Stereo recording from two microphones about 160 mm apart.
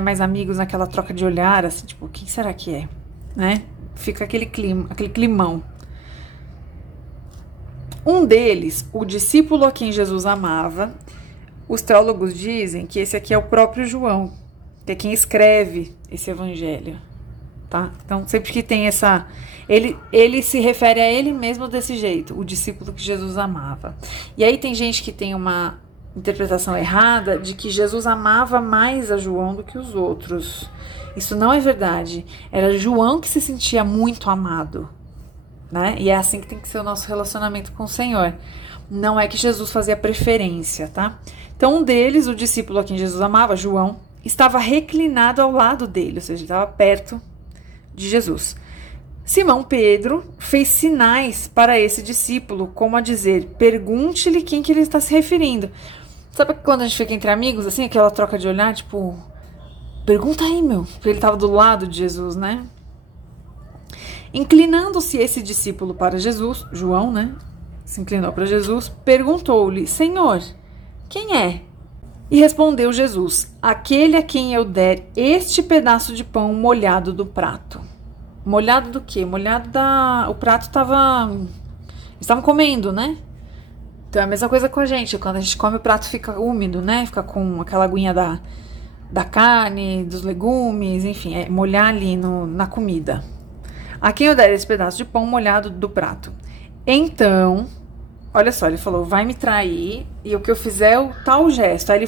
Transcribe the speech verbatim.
mais amigos naquela troca de olhar, assim, tipo, quem será que é, né? Fica aquele clima, aquele climão. Um deles, o discípulo a quem Jesus amava, os teólogos dizem que esse aqui é o próprio João, que é quem escreve esse evangelho, tá? Então, sempre que tem essa... Ele, ele se refere a ele mesmo desse jeito, o discípulo que Jesus amava. E aí tem gente que tem uma interpretação errada de que Jesus amava mais a João do que os outros. Isso não é verdade. Era João que se sentia muito amado, né? E é assim que tem que ser o nosso relacionamento com o Senhor. Não é que Jesus fazia preferência, tá? Então, um deles, o discípulo a quem Jesus amava, João, estava reclinado ao lado dele, ou seja, estava perto de Jesus. Simão Pedro fez sinais para esse discípulo, como a dizer, pergunte-lhe quem que ele está se referindo. Sabe quando a gente fica entre amigos, assim, aquela troca de olhar, tipo, pergunta aí, meu, porque ele estava do lado de Jesus, né? Inclinando-se esse discípulo para Jesus, João, né, se inclinou para Jesus, perguntou-lhe, Senhor, quem é? E respondeu Jesus, aquele a quem eu der este pedaço de pão molhado do prato. Molhado do quê? Molhado da... O prato estava... Estavam comendo, né? Então é a mesma coisa com a gente. Quando a gente come, o prato fica úmido, né? Fica com aquela aguinha da, da carne, dos legumes, enfim, é molhar ali no, na comida. A quem eu der esse pedaço de pão molhado do prato. Então, olha só, ele falou, vai me trair e o que eu fizer é o tal gesto. Aí ele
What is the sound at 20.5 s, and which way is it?
A woman's voice, 40° right (ahead or behind).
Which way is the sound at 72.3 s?
40° right (ahead or behind).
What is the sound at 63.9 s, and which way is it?
A woman's voice, 45° right (ahead or behind).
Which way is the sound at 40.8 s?
45° right (ahead or behind).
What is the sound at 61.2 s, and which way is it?
A woman's voice, 40° right (ahead or behind).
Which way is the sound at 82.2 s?
35° right (ahead or behind).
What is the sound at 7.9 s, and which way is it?
A woman's voice, 50° right (ahead or behind).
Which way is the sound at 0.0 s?
40° right (ahead or behind).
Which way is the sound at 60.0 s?
30° right (ahead or behind).